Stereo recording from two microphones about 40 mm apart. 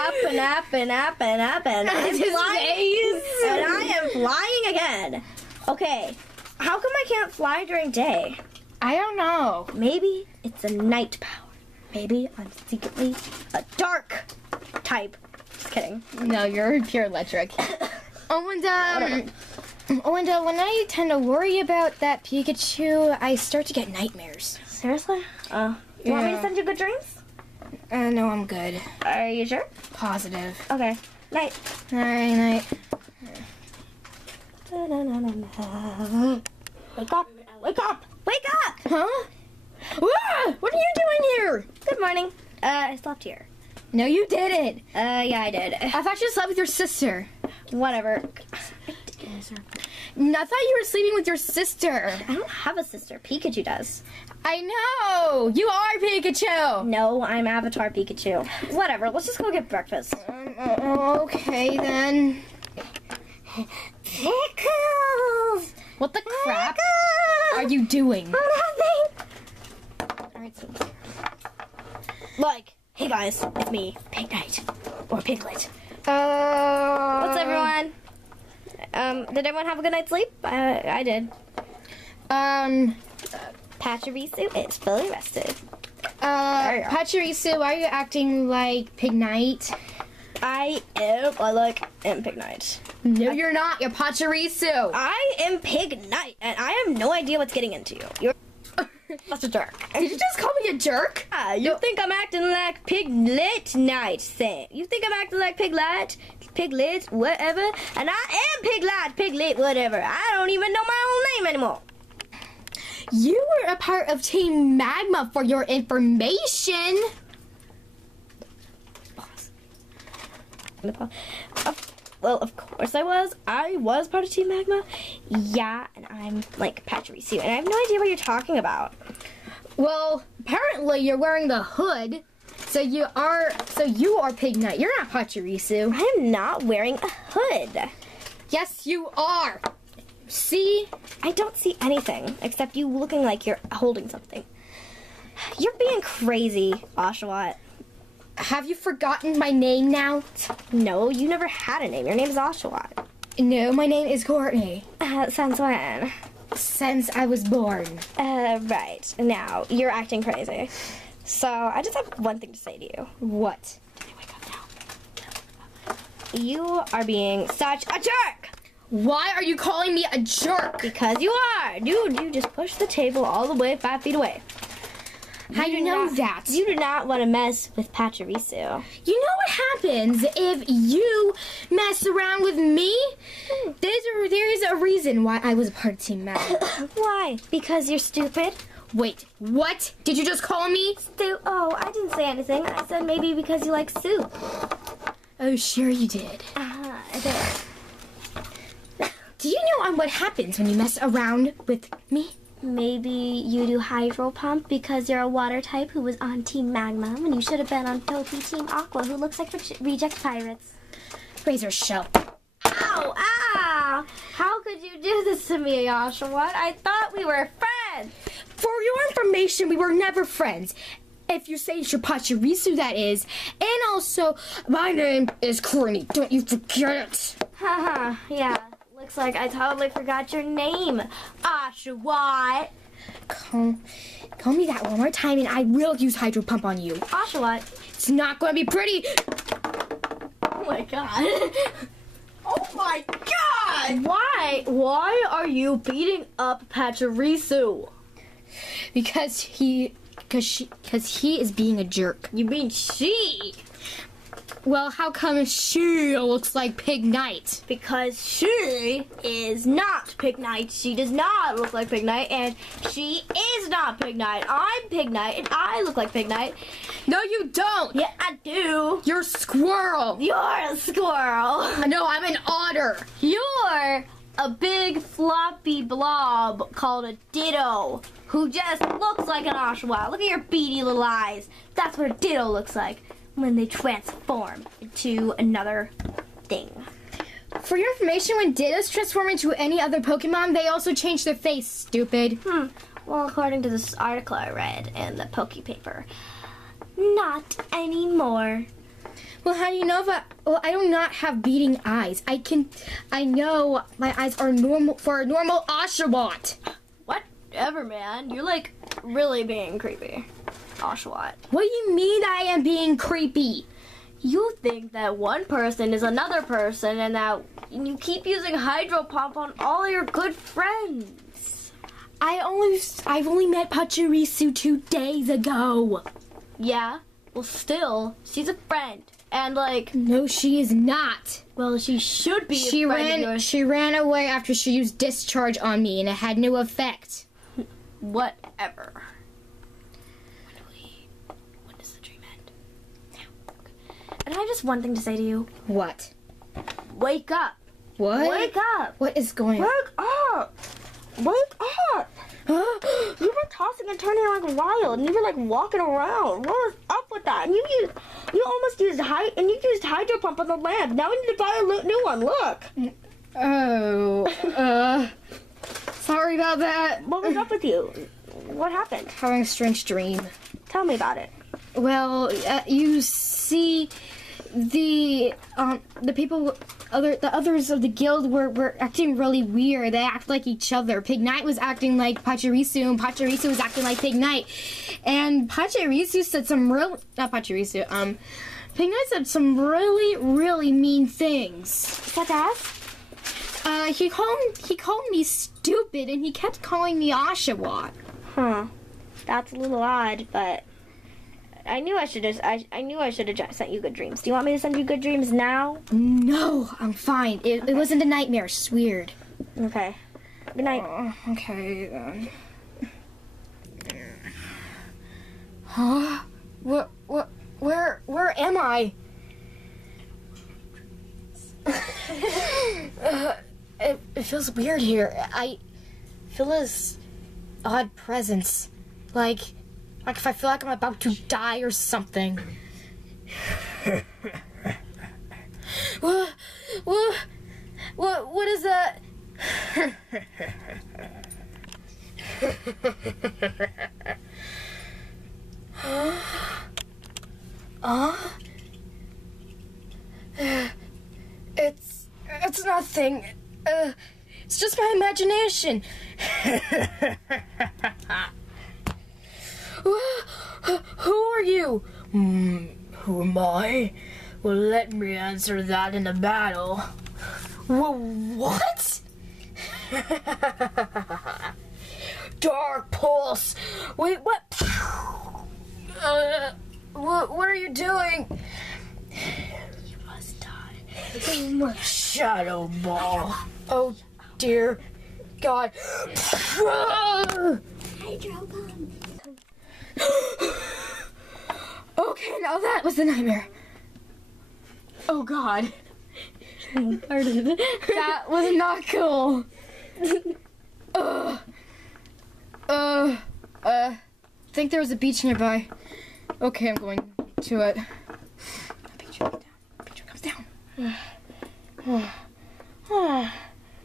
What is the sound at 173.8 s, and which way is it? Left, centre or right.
A woman's voice, centre.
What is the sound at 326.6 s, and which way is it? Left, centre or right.
Speech, centre.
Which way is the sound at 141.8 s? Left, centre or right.
Centre.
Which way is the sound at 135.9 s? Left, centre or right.
Right.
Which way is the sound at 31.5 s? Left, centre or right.
Centre.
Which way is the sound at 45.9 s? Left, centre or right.
Centre.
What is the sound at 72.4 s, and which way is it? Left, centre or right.
A woman's voice, right.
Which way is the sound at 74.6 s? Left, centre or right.
Centre.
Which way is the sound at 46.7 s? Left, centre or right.
Centre.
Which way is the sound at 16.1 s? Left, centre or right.
Centre.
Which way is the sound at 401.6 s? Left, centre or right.
Right.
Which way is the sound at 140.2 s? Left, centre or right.
Centre.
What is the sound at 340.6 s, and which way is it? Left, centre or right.
Whispering, centre.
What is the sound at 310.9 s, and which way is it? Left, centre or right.
Speech, right.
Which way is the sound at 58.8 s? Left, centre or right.
Right.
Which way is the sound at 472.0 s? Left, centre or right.
Centre.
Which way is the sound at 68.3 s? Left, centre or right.
Right.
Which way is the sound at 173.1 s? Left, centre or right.
Centre.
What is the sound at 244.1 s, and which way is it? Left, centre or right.
Speech, centre.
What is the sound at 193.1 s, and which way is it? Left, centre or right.
Speech, right.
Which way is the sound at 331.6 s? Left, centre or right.
Centre.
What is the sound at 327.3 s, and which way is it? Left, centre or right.
Speech, centre.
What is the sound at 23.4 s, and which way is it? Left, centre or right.
Speech, centre.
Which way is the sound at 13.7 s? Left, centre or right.
Right.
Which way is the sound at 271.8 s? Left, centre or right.
Centre.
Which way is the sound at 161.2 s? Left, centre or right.
Centre.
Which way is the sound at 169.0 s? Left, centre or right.
Centre.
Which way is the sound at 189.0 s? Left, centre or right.
Centre.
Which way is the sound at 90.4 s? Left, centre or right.
Right.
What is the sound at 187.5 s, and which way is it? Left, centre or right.
Speech, centre.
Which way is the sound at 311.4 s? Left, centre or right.
Centre.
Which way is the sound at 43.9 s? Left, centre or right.
Centre.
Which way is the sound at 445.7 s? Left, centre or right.
Centre.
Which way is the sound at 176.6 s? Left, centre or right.
Centre.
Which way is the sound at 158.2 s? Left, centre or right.
Right.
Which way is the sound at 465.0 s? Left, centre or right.
Centre.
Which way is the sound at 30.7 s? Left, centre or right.
Centre.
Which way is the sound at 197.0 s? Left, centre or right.
Centre.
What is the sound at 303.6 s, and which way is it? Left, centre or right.
A woman's voice, centre.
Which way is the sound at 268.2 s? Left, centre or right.
Centre.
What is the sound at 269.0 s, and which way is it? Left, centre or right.
A woman's voice, centre.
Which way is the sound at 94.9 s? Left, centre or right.
Right.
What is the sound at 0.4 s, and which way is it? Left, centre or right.
A woman's voice, right.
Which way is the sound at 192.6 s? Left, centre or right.
Centre.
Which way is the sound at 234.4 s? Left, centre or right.
Centre.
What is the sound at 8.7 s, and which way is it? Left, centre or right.
Speech, centre.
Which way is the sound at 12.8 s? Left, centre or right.
Centre.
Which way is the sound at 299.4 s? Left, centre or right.
Centre.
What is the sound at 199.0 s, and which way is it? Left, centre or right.
A woman's voice, centre.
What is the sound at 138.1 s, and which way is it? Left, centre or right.
Speech, centre.